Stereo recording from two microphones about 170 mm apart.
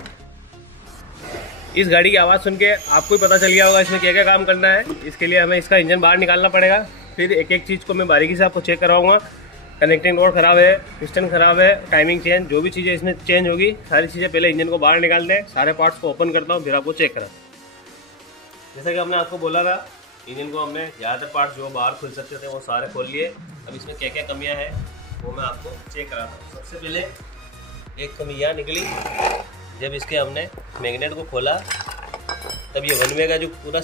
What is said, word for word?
इस गाड़ी की आवाज़ सुन के आपको ही पता चल गया होगा इसमें क्या क्या काम करना है। इसके लिए हमें इसका इंजन बाहर निकालना पड़ेगा, फिर एक एक चीज़ को मैं बारीकी से आपको चेक करवाऊँगा। कनेक्टिंग रोड ख़राब है, पिस्टन ख़राब है, टाइमिंग चेंज, जो भी चीज़ें इसमें चेंज होगी सारी चीज़ें पहले इंजन को बाहर निकालते हैं, सारे पार्ट्स को ओपन करता हूँ, फिर आपको चेक करा। जैसा कि हमने आपको बोला था, इंजन को हमने ज़्यादातर पार्ट्स जो बाहर खुल सकते थे वो सारे खोल लिए। अब इसमें क्या क्या कमियां हैं वो मैं आपको चेक कराता हूँ। सबसे पहले एक कमी यह निकली, जब इसके हमने मैग्नेट को खोला तब ये वन वे का जो पूरा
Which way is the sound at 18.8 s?
40° left (ahead or behind).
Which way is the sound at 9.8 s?
85° left.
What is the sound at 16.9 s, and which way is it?
Cutlery, 60° left (ahead or behind).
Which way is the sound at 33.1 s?
60° left (ahead or behind).